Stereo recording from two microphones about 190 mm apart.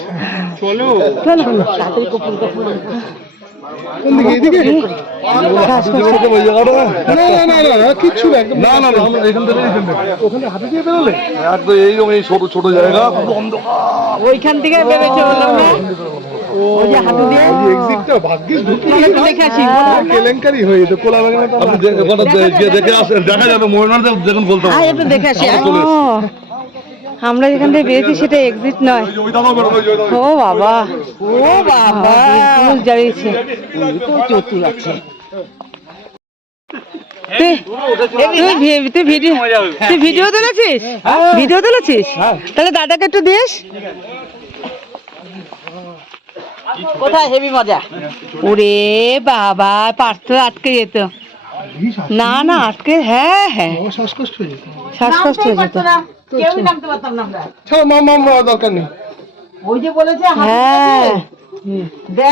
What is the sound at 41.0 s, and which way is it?
Speech, 25° left (ahead or behind).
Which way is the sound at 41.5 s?
10° left (ahead or behind).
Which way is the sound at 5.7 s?
15° left (ahead or behind).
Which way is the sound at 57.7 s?
55° left (ahead or behind).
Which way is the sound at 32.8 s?
5° right (ahead or behind).